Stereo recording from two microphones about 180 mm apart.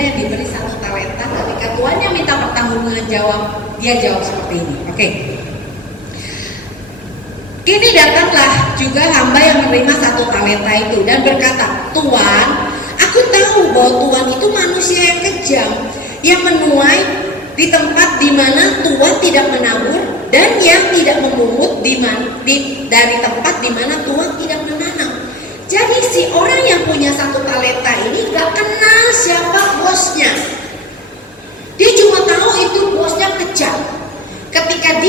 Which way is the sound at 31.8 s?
45° left (ahead or behind).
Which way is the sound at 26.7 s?
45° left (ahead or behind).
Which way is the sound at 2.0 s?
50° left (ahead or behind).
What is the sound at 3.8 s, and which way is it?
A woman's voice, 50° left (ahead or behind).